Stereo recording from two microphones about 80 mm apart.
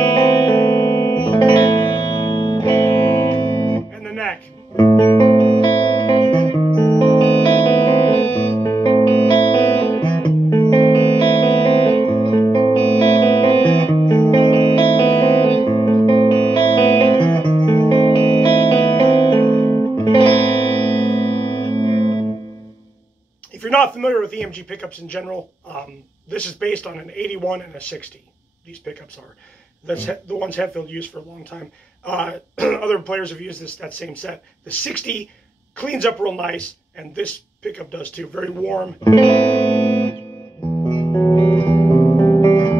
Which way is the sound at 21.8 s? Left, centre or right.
Left.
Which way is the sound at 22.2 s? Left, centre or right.
Left.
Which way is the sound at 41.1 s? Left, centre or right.
Left.